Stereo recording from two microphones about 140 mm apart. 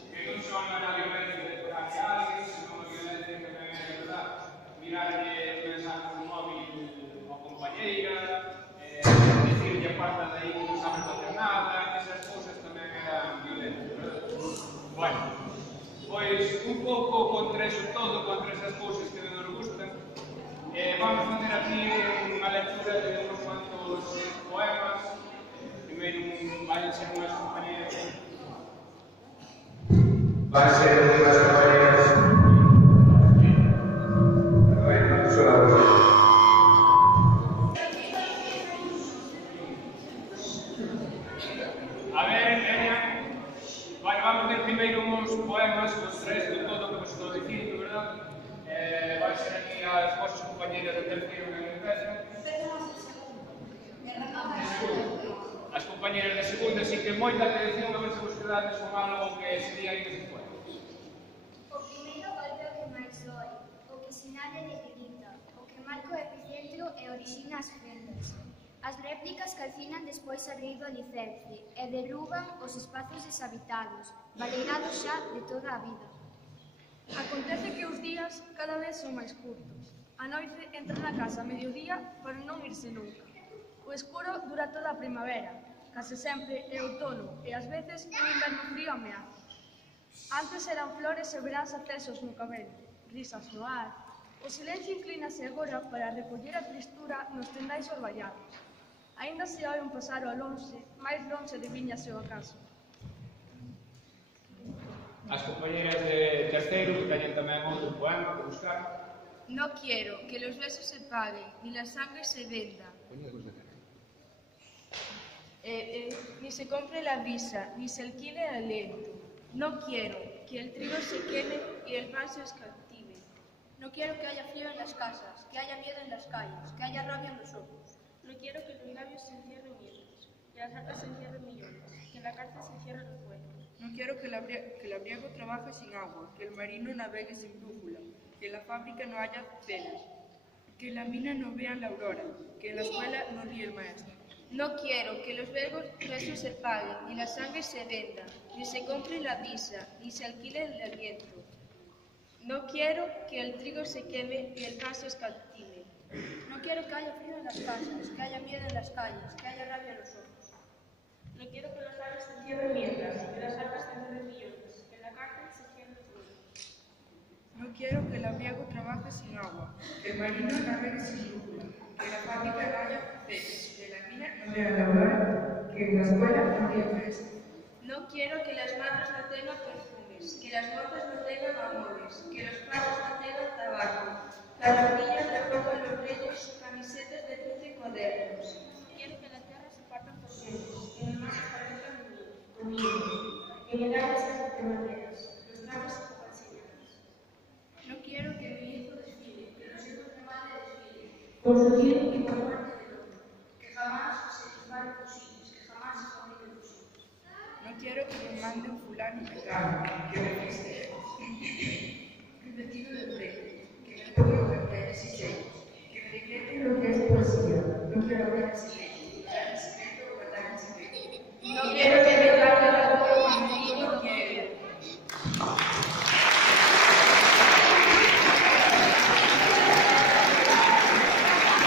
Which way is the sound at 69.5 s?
10° left (ahead or behind).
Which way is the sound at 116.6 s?
Centre (ahead or behind).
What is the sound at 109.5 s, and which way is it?
A woman's voice, 5° left (ahead or behind).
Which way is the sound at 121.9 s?
Centre (ahead or behind).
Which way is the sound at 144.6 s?
Centre (ahead or behind).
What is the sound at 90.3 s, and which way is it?
A woman's voice, centre (ahead or behind).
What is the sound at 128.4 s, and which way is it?
A woman's voice, 10° left (ahead or behind).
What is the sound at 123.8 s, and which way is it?
A man's voice, 15° left (ahead or behind).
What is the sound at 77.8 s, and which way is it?
A woman's voice, centre (ahead or behind).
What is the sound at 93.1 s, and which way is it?
A woman's voice, centre (ahead or behind).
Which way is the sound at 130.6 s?
10° left (ahead or behind).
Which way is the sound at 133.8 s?
10° right (ahead or behind).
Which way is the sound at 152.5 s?
Centre (ahead or behind).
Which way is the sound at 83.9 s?
Centre (ahead or behind).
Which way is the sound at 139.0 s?
10° right (ahead or behind).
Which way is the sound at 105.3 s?
45° right (ahead or behind).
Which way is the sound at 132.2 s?
10° left (ahead or behind).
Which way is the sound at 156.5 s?
20° left (ahead or behind).